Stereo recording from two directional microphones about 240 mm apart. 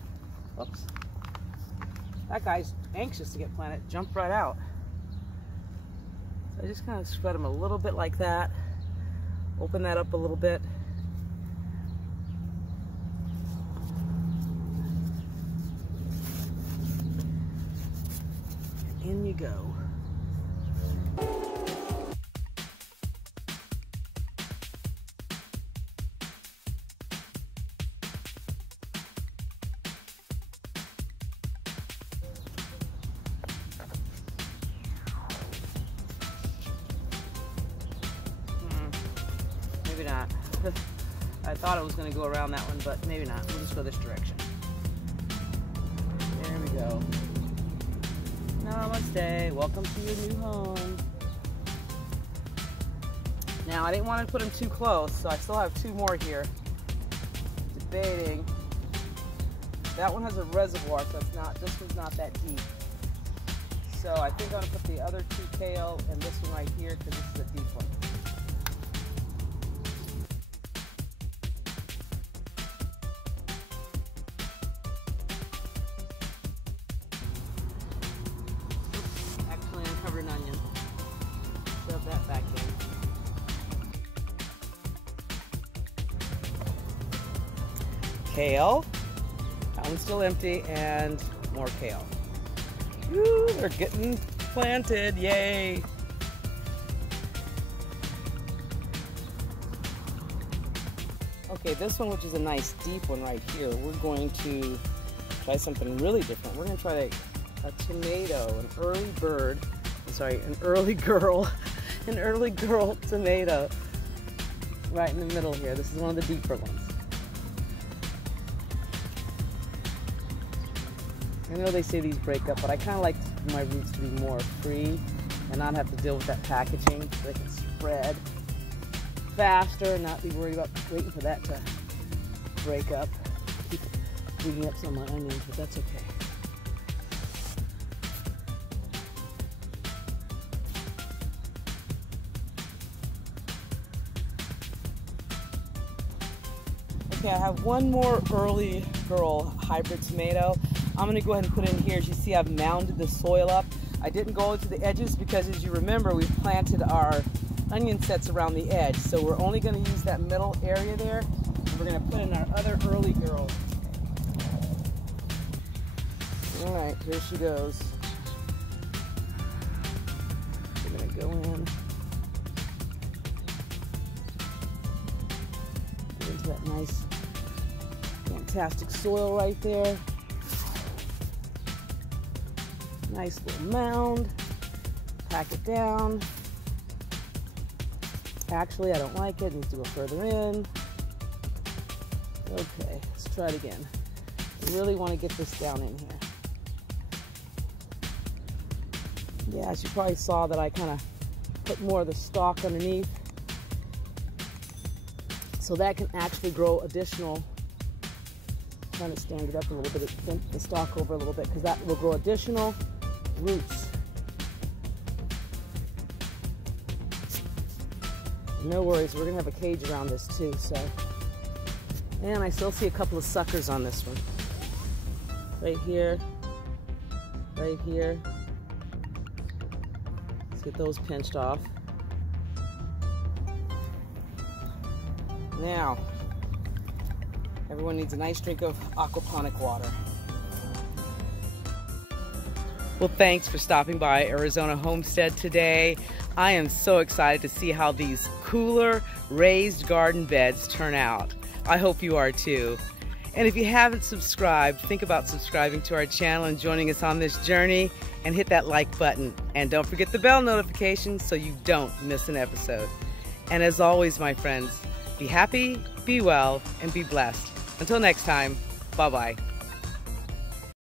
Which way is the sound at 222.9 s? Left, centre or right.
Centre.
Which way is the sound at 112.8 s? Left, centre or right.
Centre.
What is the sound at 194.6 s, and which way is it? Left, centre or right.
Speech, centre.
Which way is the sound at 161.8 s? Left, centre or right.
Right.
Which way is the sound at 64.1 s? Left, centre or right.
Centre.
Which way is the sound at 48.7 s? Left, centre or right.
Centre.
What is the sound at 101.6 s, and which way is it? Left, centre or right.
Speech, centre.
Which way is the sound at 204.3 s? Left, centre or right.
Centre.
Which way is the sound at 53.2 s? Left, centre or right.
Centre.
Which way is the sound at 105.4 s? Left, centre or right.
Left.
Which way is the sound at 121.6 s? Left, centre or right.
Centre.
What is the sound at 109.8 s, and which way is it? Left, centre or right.
Speech, centre.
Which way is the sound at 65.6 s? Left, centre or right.
Centre.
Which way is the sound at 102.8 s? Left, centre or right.
Centre.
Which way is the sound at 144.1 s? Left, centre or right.
Centre.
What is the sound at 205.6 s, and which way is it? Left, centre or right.
Speech, centre.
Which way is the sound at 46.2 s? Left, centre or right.
Centre.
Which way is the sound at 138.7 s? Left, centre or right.
Centre.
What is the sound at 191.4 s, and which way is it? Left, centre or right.
Music, centre.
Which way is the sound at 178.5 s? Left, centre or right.
Centre.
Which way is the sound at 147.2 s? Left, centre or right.
Centre.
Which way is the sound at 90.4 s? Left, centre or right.
Centre.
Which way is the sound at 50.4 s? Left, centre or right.
Centre.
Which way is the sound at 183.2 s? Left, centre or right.
Centre.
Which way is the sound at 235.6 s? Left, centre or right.
Centre.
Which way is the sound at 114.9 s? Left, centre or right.
Centre.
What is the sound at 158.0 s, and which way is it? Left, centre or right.
Speech, centre.